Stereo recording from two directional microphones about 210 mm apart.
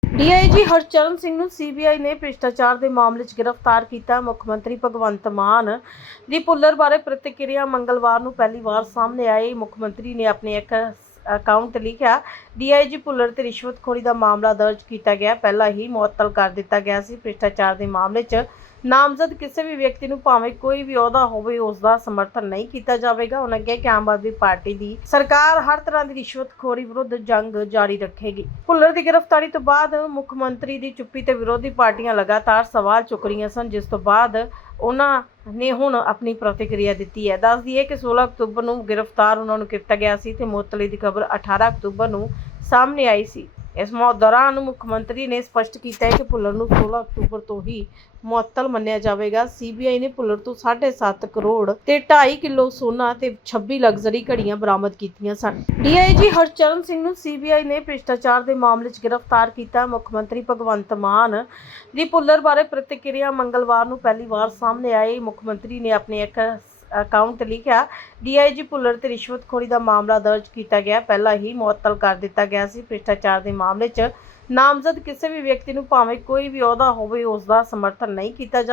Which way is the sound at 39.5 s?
5° left (ahead or behind).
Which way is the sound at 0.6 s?
15° left (ahead or behind).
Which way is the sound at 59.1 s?
10° left (ahead or behind).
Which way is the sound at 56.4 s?
20° left (ahead or behind).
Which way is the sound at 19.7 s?
10° left (ahead or behind).